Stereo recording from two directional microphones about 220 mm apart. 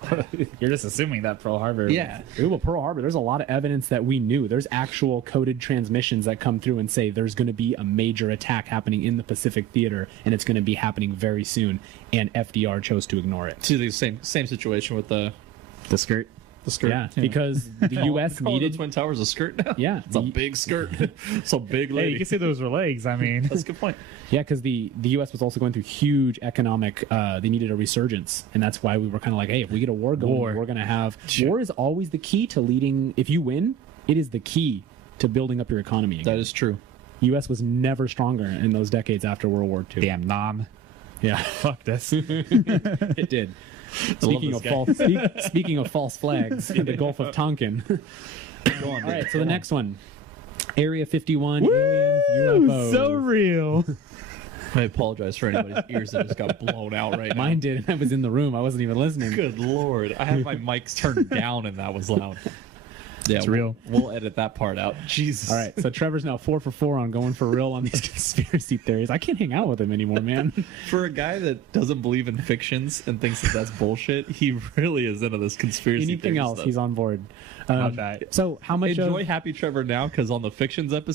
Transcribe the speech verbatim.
You're just assuming that Pearl Harbor. Yeah. Ooh, well, Pearl Harbor, there's a lot of evidence that we knew. There's actual coded transmissions that come through and say there's going to be a major attack happening in the Pacific Theater, and it's going to be happening very soon. And F D R chose to ignore it. To the same same situation with the the skirt. The skirt. Yeah, yeah. Because the U S needed the Twin Towers a skirt now. Yeah, it's the, a big skirt. It's a big lady. Hey, you can say those were legs. I mean, that's a good point. Yeah, because the, the U S was also going through huge economic. Uh, they needed a resurgence, and that's why we were kind of like, hey, if we get a war going, war. we're going to have sure. war is always the key to leading. If you win, it is the key to building up your economy again. That is true. U S was never stronger in those decades after World War Two. Damn Nam. Yeah, fuck this. It did. Speaking of, false, speak, speaking of false flags in the Gulf of Tonkin. Go on, All right, so the next one. Area fifty-one, Woo! Aliens, U F Os. So real. I apologize for anybody's ears that just got blown out right now. Mine did, and I was in the room. I wasn't even listening. Good Lord. I had my mics turned down, and that was loud. Yeah, it's real. We'll, we'll edit that part out. Jesus. All right, so Trevor's now four for four on going for real on these conspiracy theories. I can't hang out with him anymore, man. For a guy that doesn't believe in fictions and thinks that that's bullshit, he really is into this conspiracy theory. Anything else, stuff. He's on board. Um, Not that. So how much? Enjoy of... Happy Trevor now, because on the fictions episode,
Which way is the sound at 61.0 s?
10° right (ahead or behind).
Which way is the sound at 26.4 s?
15° right (ahead or behind).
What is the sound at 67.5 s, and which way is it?
Speech, 10° right (ahead or behind).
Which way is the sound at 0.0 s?
15° right (ahead or behind).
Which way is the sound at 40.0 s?
10° right (ahead or behind).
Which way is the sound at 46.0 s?
30° right (ahead or behind).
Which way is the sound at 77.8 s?
10° right (ahead or behind).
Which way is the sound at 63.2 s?
5° right (ahead or behind).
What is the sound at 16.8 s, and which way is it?
Speech, 10° right (ahead or behind).